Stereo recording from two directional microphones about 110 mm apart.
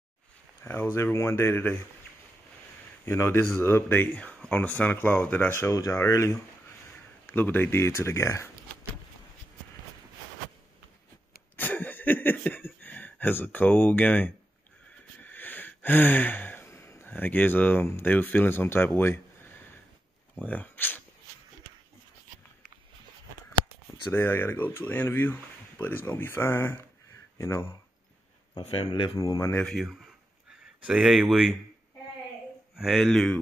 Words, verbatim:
How was everyone day today? You know, this is an update on the Santa Claus that I showed y'all earlier. Look what they did to the guy. That's a cold game. I guess um they were feeling some type of way. Well, today I gotta go to an interview, but it's gonna be fine. You know, my family left me with my nephew. Say hey, William. Hey. Hello.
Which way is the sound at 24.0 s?
15° left (ahead or behind).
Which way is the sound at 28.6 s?
55° left (ahead or behind).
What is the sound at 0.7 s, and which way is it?
Speech, 15° left (ahead or behind).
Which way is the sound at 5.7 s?
30° left (ahead or behind).